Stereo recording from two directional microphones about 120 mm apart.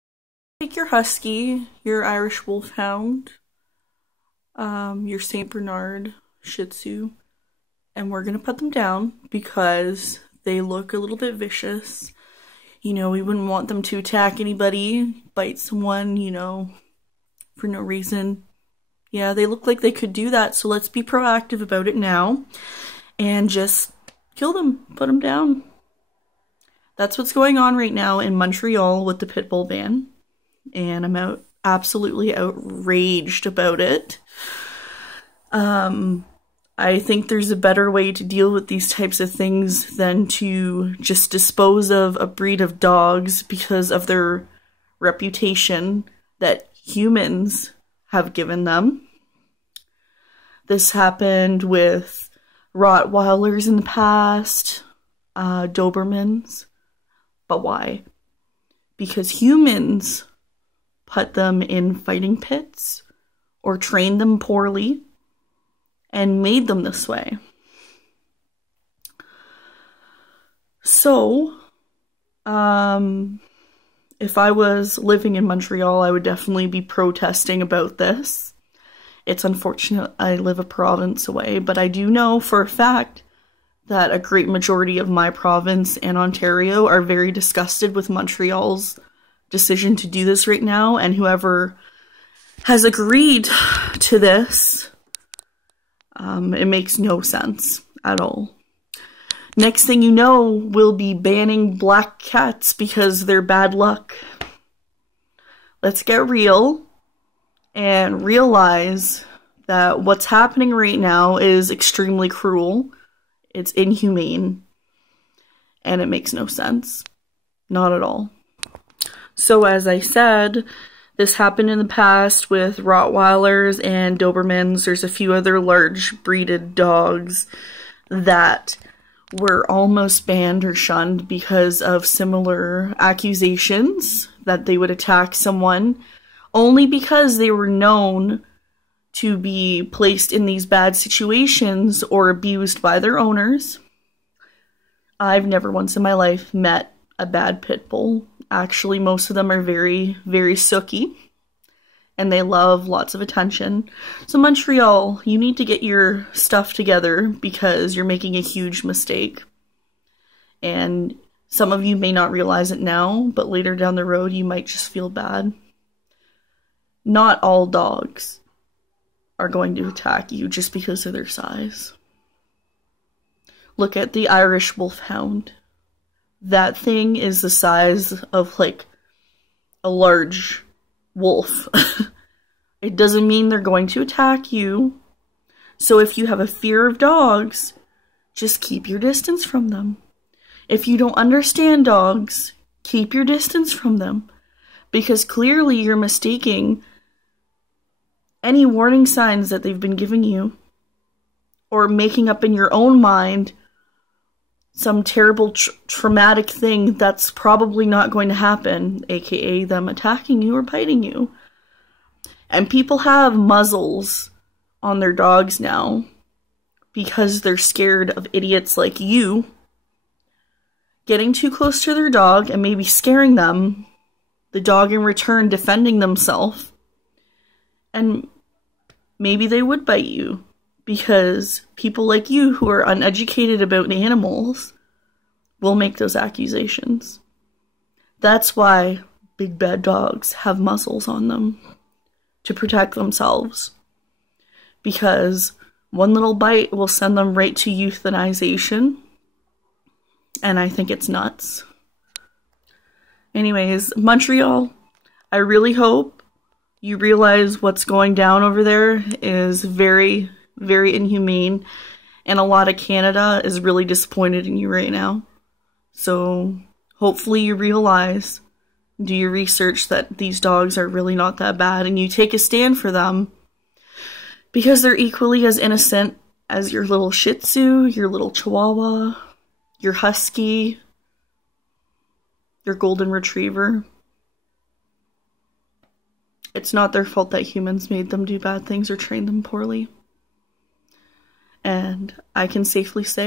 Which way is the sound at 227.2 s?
25° left (ahead or behind).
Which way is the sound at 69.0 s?
25° left (ahead or behind).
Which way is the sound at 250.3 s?
25° left (ahead or behind).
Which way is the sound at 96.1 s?
25° left (ahead or behind).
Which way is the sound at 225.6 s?
25° left (ahead or behind).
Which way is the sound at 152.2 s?
30° left (ahead or behind).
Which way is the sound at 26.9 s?
20° left (ahead or behind).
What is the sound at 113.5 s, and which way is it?
Speech, 25° left (ahead or behind).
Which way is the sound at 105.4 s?
20° left (ahead or behind).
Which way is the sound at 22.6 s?
20° left (ahead or behind).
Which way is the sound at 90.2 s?
25° left (ahead or behind).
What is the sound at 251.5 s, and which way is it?
Whispering, 25° left (ahead or behind).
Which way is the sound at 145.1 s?
25° left (ahead or behind).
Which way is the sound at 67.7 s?
30° left (ahead or behind).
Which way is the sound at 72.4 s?
25° left (ahead or behind).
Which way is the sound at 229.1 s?
25° left (ahead or behind).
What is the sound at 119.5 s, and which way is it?
A woman's voice, 15° left (ahead or behind).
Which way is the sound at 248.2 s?
25° left (ahead or behind).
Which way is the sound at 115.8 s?
25° left (ahead or behind).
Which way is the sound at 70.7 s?
25° left (ahead or behind).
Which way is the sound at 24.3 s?
20° left (ahead or behind).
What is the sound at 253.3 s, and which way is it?
Speech, 15° left (ahead or behind).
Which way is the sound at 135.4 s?
30° left (ahead or behind).